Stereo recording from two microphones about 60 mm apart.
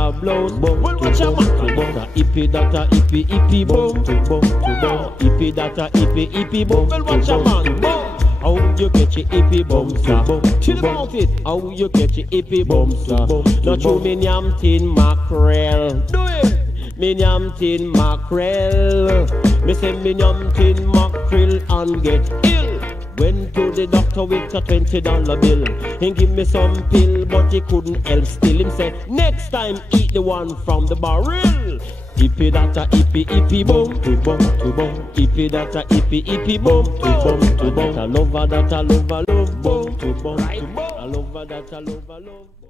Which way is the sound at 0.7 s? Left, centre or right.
Centre.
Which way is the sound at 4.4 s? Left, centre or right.
Left.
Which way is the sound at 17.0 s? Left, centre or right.
Left.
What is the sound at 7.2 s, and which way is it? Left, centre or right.
Music, left.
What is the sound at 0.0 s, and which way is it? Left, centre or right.
Music, left.